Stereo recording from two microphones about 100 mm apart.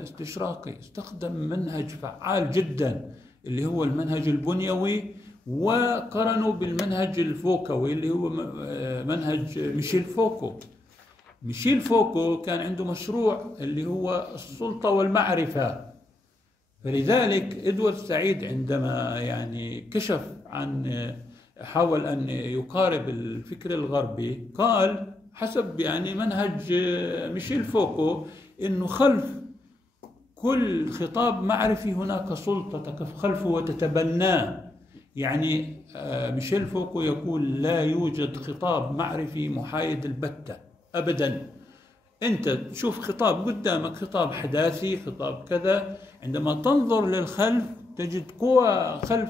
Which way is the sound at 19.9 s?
25° right (ahead or behind).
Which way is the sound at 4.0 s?
25° right (ahead or behind).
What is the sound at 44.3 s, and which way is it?
A man's voice, 25° right (ahead or behind).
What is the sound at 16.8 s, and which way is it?
A man's voice, 25° right (ahead or behind).